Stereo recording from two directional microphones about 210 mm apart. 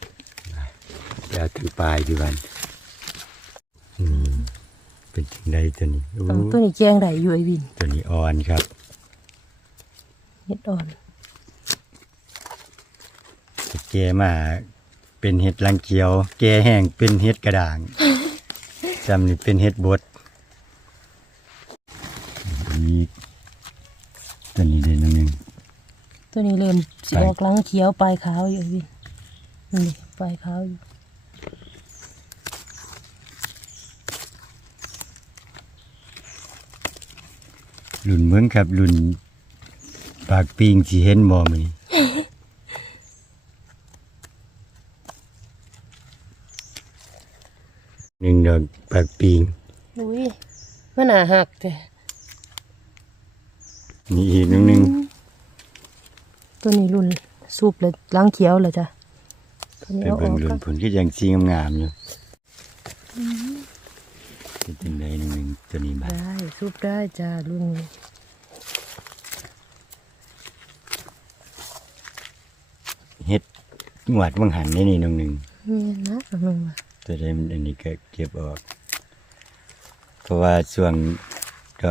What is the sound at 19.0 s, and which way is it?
Speech, centre (ahead or behind).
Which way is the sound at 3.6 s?
10° right (ahead or behind).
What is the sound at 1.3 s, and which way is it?
Speech, 5° left (ahead or behind).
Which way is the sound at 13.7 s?
5° left (ahead or behind).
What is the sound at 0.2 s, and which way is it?
Wild animals, 10° left (ahead or behind).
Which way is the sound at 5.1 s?
10° left (ahead or behind).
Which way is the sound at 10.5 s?
20° left (ahead or behind).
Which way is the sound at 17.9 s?
20° left (ahead or behind).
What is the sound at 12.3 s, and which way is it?
Crushing, 20° right (ahead or behind).